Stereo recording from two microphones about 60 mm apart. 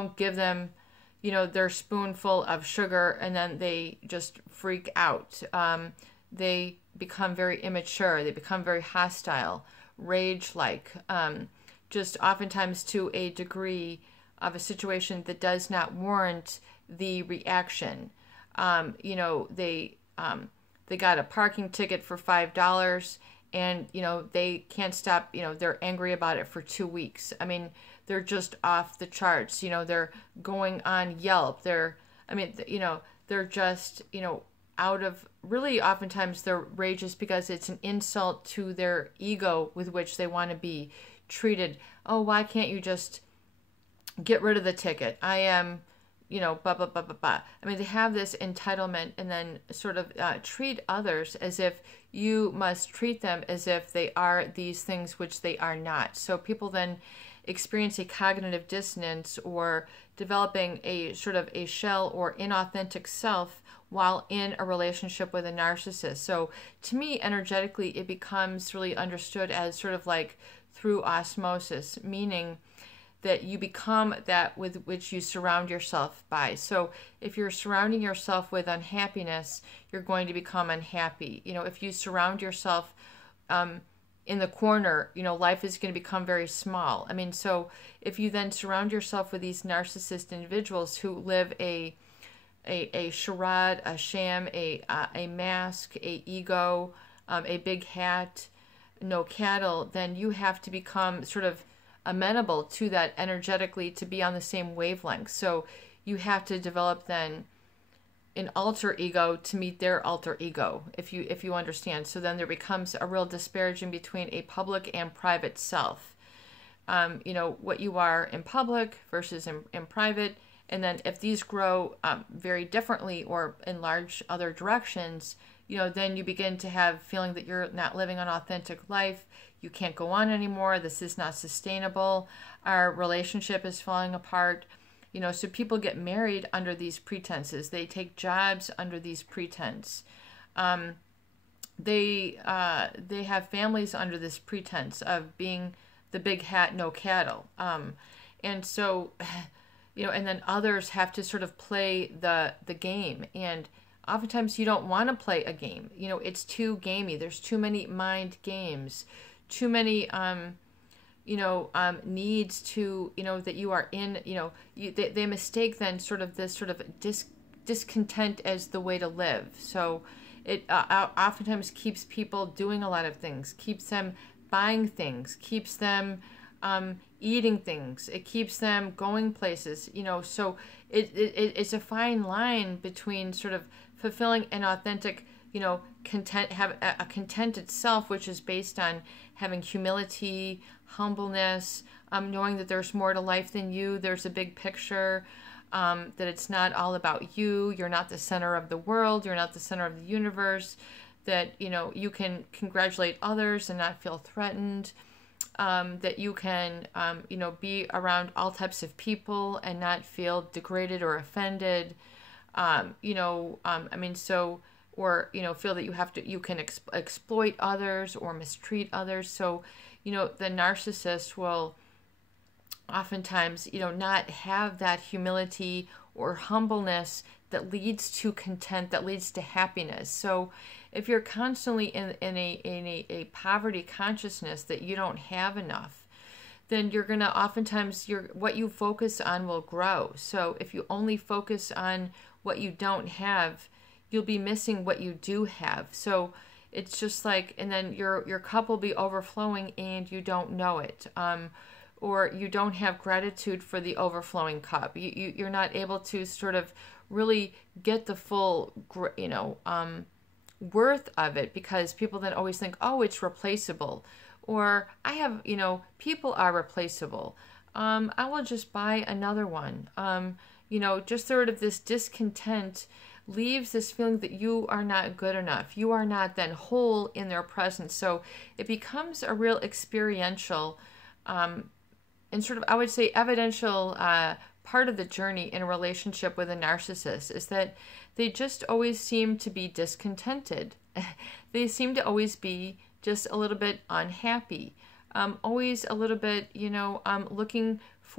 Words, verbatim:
give them, you know, their spoonful of sugar and then they just freak out. Um, they become very immature. They become very hostile, rage-like, um, just oftentimes to a degree of a situation that does not warrant the reaction. Um, you know, they um, they got a parking ticket for five dollars and, you know, they can't stop, you know, they're angry about it for two weeks. I mean, they're just off the charts. You know, they're going on Yelp. They're, I mean, you know, they're just, you know, out of, really oftentimes their rage is because it's an insult to their ego with which they want to be treated. Oh, why can't you just get rid of the ticket? I am, you know, blah, blah, blah, blah, blah. I mean, they have this entitlement and then sort of uh, treat others as if you must treat them as if they are these things which they are not. So people then experience a cognitive dissonance or developing a sort of a shell or inauthentic self while in a relationship with a narcissist. So to me, energetically, it becomes really understood as sort of like through osmosis, meaning that you become that with which you surround yourself by. So if you're surrounding yourself with unhappiness, you're going to become unhappy. You know, if you surround yourself um, in the corner, you know, life is going to become very small. I mean, so if you then surround yourself with these narcissist individuals who live a a, a charade, a sham, a, uh, a mask, a ego, um, a big hat, no cattle, then you have to become sort of amenable to that energetically to be on the same wavelength. So you have to develop then an alter ego to meet their alter ego, if you if you understand. So then there becomes a real disparaging between a public and private self. Um, you know, what you are in public versus in, in private. And then if these grow um, very differently or in large other directions, you know, then you begin to have feeling that you're not living an authentic life. You can't go on anymore. This is not sustainable. Our relationship is falling apart. You know, so people get married under these pretenses. They take jobs under these pretense. Um, they uh, they have families under this pretense of being the big hat, no cattle. Um, and so, you know, and then others have to sort of play the the game. And oftentimes you don't want to play a game. You know, it's too gamey. There's too many mind games, too many, um, you know, um, needs to, you know, that you are in, you know, you, they, they mistake then sort of this sort of dis, discontent as the way to live. So it uh, oftentimes keeps people doing a lot of things, keeps them buying things, keeps them um, eating things. It keeps them going places, you know, so it, it it's a fine line between sort of fulfilling an authentic, you know, content, have a, a contented self, which is based on having humility, humbleness, um, knowing that there's more to life than you. There's a big picture, um, that it's not all about you. You're not the center of the world. You're not the center of the universe, that, you know, you can congratulate others and not feel threatened, um, that you can, um, you know, be around all types of people and not feel degraded or offended. Um, you know, um, I mean, so, or, you know, feel that you have to, you can ex exploit others or mistreat others. So, you know, the narcissist will oftentimes, you know, not have that humility or humbleness that leads to content, that leads to happiness. So if you're constantly in, in, a, in a, a poverty consciousness that you don't have enough, then you're going to oftentimes, you're, what you focus on will grow. So if you only focus on what you don't have, you'll be missing what you do have. So it's just like, and then your your cup will be overflowing and you don't know it. Um, or you don't have gratitude for the overflowing cup. You, you, you're not able to sort of really get the full, you know, um, worth of it, because people then always think, oh, it's replaceable. Or I have, you know, people are replaceable. Um, I will just buy another one. Um, you know, just sort of this discontent leaves this feeling that you are not good enough. You are not then whole in their presence. So it becomes a real experiential um, and sort of, I would say, evidential uh, part of the journey in a relationship with a narcissist, is that they just always seem to be discontented. They seem to always be just a little bit unhappy, um, always a little bit, you know, um, looking for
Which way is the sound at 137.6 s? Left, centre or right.
Left.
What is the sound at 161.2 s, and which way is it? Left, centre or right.
Speech, left.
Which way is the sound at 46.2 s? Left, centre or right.
Left.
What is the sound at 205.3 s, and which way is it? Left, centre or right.
Speech, left.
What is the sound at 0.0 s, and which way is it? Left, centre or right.
Speech, left.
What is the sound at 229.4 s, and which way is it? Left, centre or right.
Speech, left.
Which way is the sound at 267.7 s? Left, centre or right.
Centre.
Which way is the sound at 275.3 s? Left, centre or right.
Left.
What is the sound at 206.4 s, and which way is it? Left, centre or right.
Speech, left.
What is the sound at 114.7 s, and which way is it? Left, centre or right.
Speech, left.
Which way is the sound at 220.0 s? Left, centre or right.
Centre.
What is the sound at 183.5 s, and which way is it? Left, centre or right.
Speech, left.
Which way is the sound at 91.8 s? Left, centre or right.
Left.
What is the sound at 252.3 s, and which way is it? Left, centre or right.
Speech, left.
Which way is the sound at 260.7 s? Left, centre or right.
Left.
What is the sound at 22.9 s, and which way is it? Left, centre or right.
Speech, left.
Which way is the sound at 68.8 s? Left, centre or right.
Left.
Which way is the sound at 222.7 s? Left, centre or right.
Left.